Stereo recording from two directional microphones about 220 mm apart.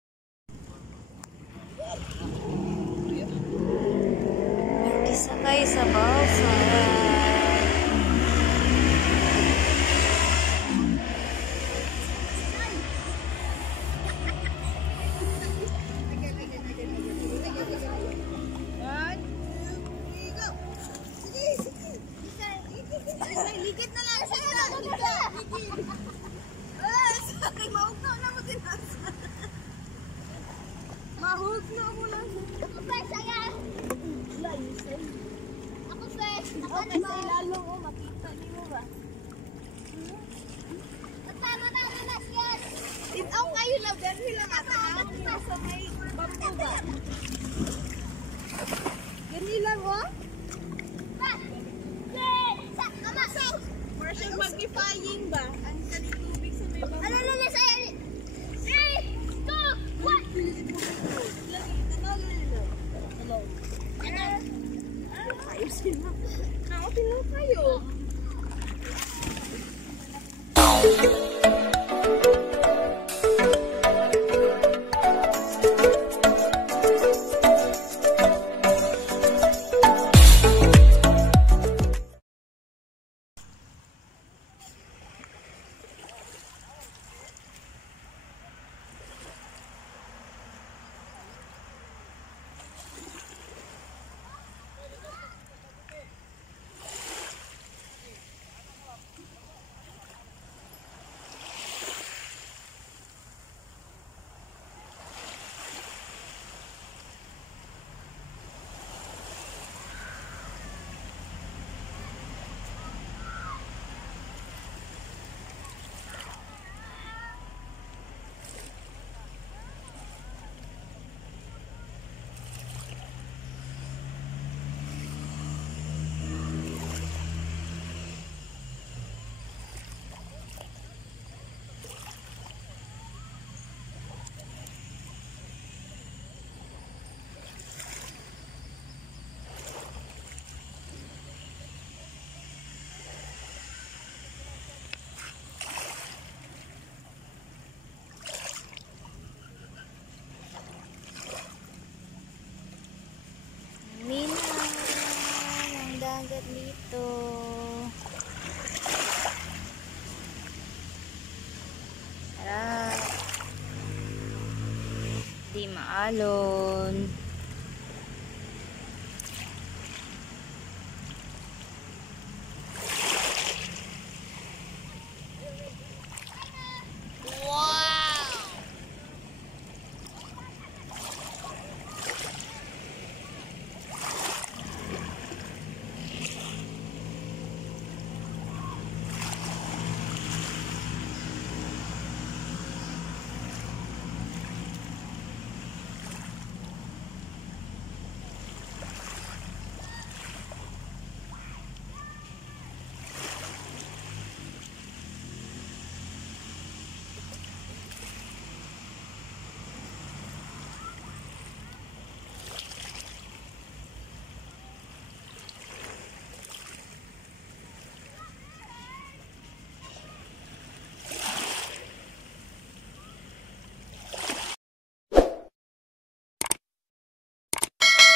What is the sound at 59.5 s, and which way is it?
Vehicle, 55° left (ahead or behind).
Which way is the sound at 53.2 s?
45° left (ahead or behind).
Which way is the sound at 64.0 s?
50° left (ahead or behind).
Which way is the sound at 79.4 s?
Centre (ahead or behind).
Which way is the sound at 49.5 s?
20° right (ahead or behind).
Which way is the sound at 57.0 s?
50° left (ahead or behind).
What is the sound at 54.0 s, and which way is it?
Vehicle, 45° left (ahead or behind).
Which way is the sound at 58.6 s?
50° left (ahead or behind).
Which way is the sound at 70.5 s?
Centre (ahead or behind).